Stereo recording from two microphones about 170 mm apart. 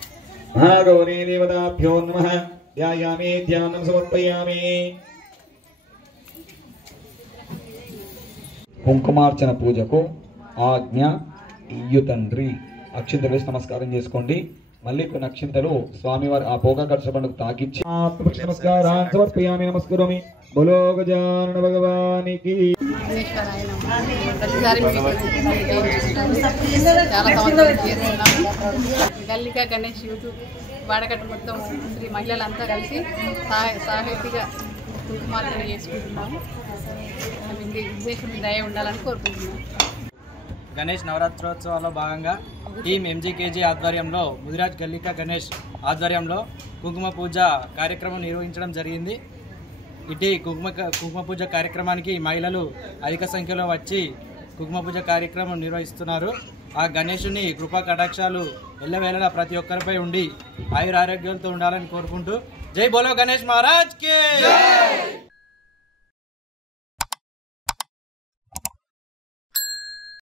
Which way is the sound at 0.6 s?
55° right (ahead or behind).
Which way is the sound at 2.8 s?
40° right (ahead or behind).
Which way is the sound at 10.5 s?
30° left (ahead or behind).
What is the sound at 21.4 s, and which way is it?
Mantra, 15° right (ahead or behind).